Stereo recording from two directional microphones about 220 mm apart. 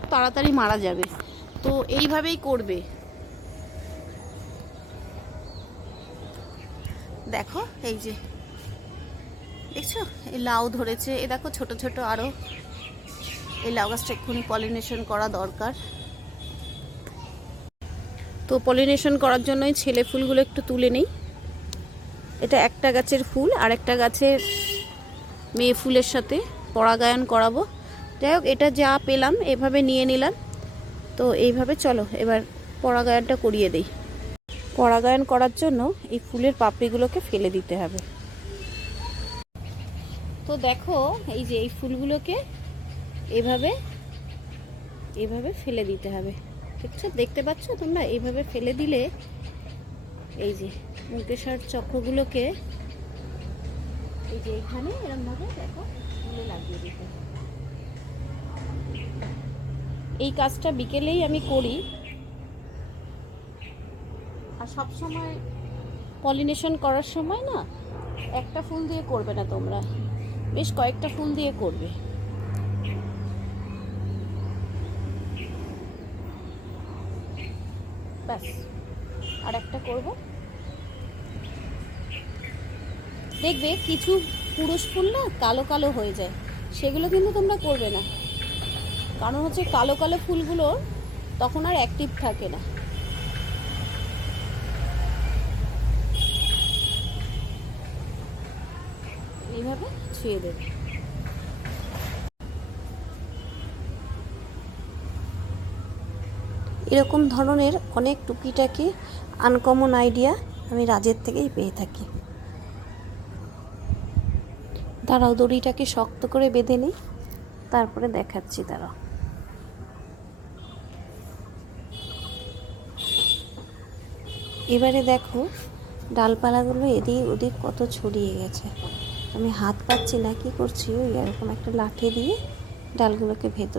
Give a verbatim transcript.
তাড়াতাড়ি মারা যাবে। তো এইভাবেই করবে। দেখো এই যে দেখছো এই লাউ ধরেছে, এ দেখো ছোট ছোট আরো। এই লাউ গাছটা এক্ষুনি পলিনেশন করা দরকার। তো পলিনেশন করার জন্য ছেলে ফুলগুলো একটু তুলে নেই। এটা একটা গাছের ফুল, আর একটা গাছের মেয়ে ফুলের সাথে পরাগায়ন করাবো। যাই হোক, এটা যা পেলাম এভাবে নিয়ে নিলাম। তো এইভাবে চলো এবার পরাগায়নটা করিয়ে দিই। পরাগায়ন করার জন্য এই ফুলের পাপড়িগুলোকে ফেলে দিতে হবে। তো দেখো এই যে এই ফুলগুলোকে এভাবে এভাবে ফেলে দিতে হবে। দেখছো, দেখতে পাচ্ছ তোমরা? এইভাবে ফেলে দিলে এই যে মুকেশ্বর চক্রগুলোকে এই যে এখানে এরকমভাবে দেখো ফুলে লাগিয়ে দিতে। এই কাজটা বিকেলেই আমি করি, আর সব সময় পলিনেশন করার সময় না একটা ফুল দিয়ে করবে না তোমরা, বেশ কয়েকটা ফুল দিয়ে করবে। ব্যাস, আর একটা করব। দেখবে কিছু পুরুষ ফুল না কালো কালো হয়ে যায়, সেগুলো কিন্তু তোমরা করবে না। কারণ হচ্ছে কালো কালো ফুলগুলো তখন আর অ্যাক্টিভ থাকে না। এইভাবে ছুঁয়ে দেবে। এরকম ধরনের অনেক টুকিটাকি আনকমন আইডিয়া আমি রাজের থেকেই পেয়ে থাকি। দাঁড়াও, দড়িটাকে শক্ত করে বেঁধে নিই, তারপরে দেখাচ্ছি। দাঁড়াও, এবারে দেখো ডালপালাগুলো এদিক ওদিক কত ছড়িয়ে গেছে। আমি হাত পাচ্ছি না, কি করছি, ওই এরকম একটা লাঠি দিয়ে ডালগুলোকে ভেতর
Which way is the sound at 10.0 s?
Centre (ahead or behind).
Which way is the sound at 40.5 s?
25° left (ahead or behind).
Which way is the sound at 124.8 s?
30° right (ahead or behind).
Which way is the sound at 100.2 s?
20° left (ahead or behind).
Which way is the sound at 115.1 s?
25° right (ahead or behind).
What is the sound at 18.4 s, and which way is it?
Speech, 5° right (ahead or behind).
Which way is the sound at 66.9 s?
25° left (ahead or behind).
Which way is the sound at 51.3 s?
30° left (ahead or behind).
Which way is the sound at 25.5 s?
Centre (ahead or behind).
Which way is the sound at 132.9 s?
25° right (ahead or behind).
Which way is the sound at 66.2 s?
25° left (ahead or behind).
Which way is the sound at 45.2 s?
30° left (ahead or behind).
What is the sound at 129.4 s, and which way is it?
A woman's voice, 20° right (ahead or behind).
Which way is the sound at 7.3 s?
Centre (ahead or behind).